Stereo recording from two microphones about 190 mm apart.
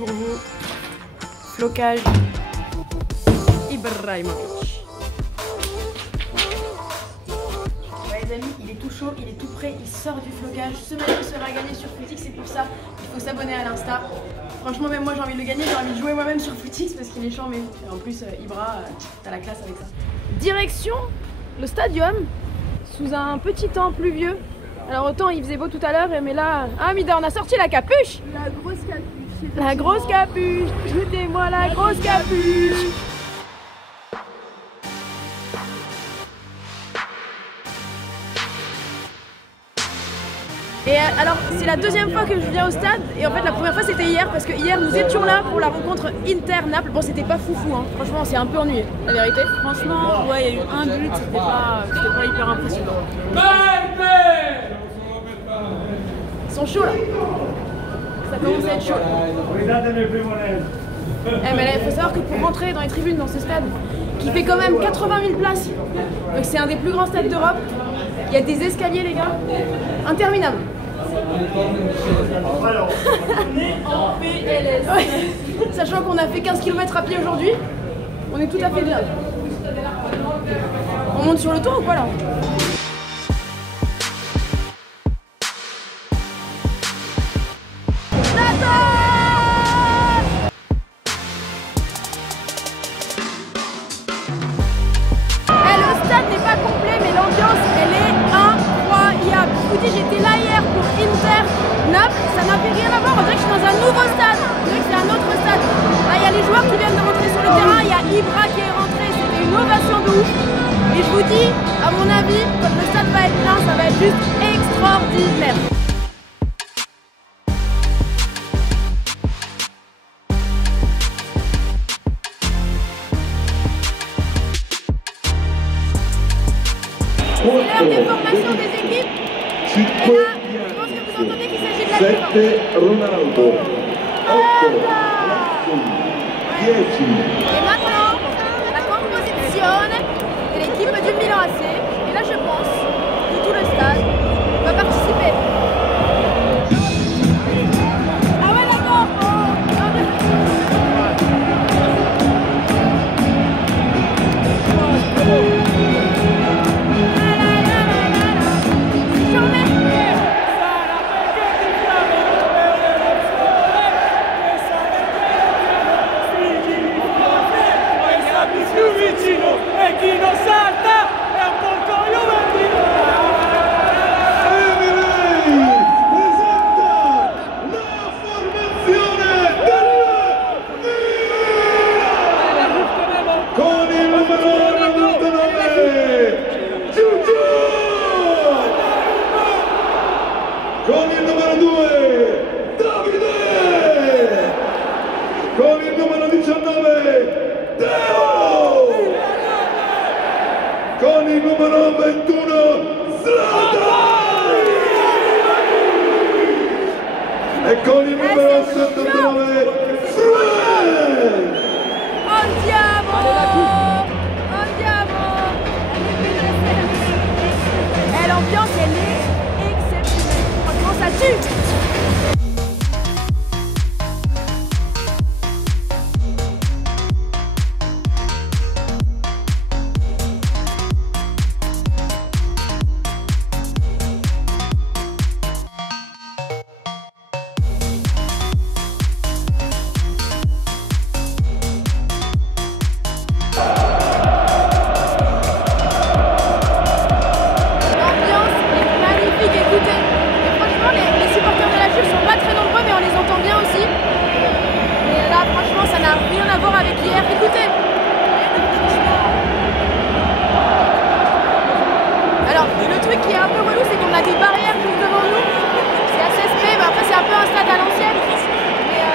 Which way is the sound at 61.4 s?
Centre (ahead or behind).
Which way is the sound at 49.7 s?
10° right (ahead or behind).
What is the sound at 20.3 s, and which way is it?
A woman's voice, centre (ahead or behind).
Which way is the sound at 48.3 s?
20° left (ahead or behind).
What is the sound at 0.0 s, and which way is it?
Music, centre (ahead or behind).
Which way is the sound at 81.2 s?
Centre (ahead or behind).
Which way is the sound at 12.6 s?
Centre (ahead or behind).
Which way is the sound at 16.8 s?
10° left (ahead or behind).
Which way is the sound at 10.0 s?
Centre (ahead or behind).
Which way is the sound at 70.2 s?
Centre (ahead or behind).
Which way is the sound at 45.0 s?
5° left (ahead or behind).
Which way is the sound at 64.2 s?
Centre (ahead or behind).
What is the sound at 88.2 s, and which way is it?
Vehicle, 5° left (ahead or behind).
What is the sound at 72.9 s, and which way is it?
Speech, 20° right (ahead or behind).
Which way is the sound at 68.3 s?
Centre (ahead or behind).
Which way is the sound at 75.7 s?
5° right (ahead or behind).